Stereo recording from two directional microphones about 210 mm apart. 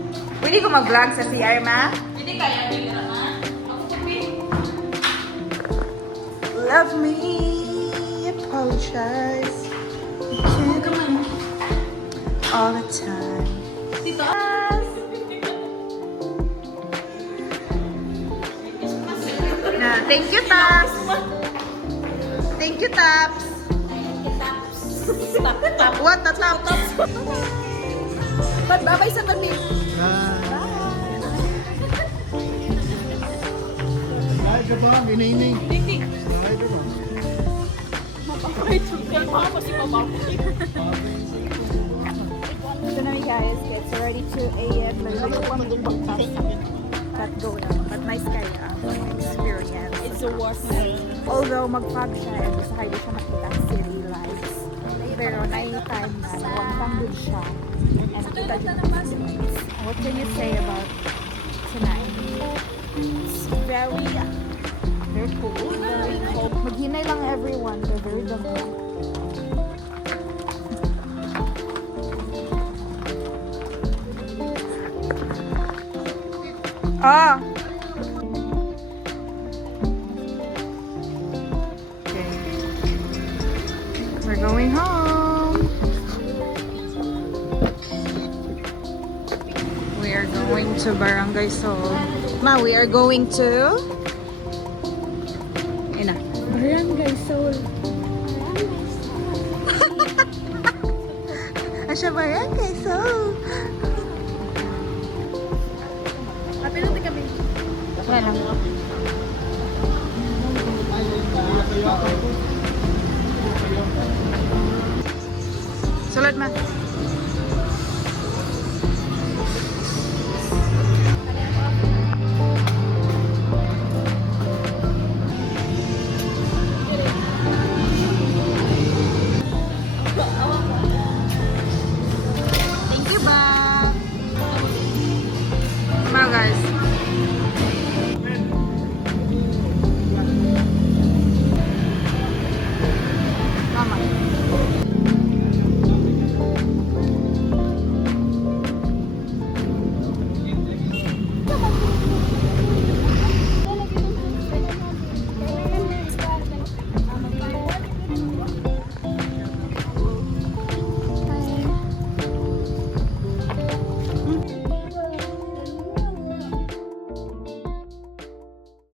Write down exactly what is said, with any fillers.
Pwede ko mag-vlog sa C R, ma? Pwede kaya, pwede naman. Ako pwede. Love me. Apologize. You can't all the time. Dito. Na, thank you, Taps. Thank you, Taps. Tap, tap. What? Tap, tap. Bye-bye sa kami. Bye. Bye, Jabang. Ini-ini. Ini. Bye, Jabang. Mapapay. Mapapay ko si Mapapay. So now, guys, it's already two A M That go na. But my sky uh, experience. It's the worst thing. Although mag-fog siya, and gusto kayo siya makita city lights. Pero nine time na, nawang good siya. And kita din. What can you say about tonight? It's very, very cool. Very cold. Maghinay lang everyone. They're very dumb. Ah. Okay. We're going home. We are going to Barangay Sol. Ma, we are going to Ina. Barangay Sol. Asya Barangay Sol. Wala lang. Sulat ma. Thank you, ba. Come on, guys.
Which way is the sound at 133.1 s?
20° right (ahead or behind).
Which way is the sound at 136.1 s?
10° left (ahead or behind).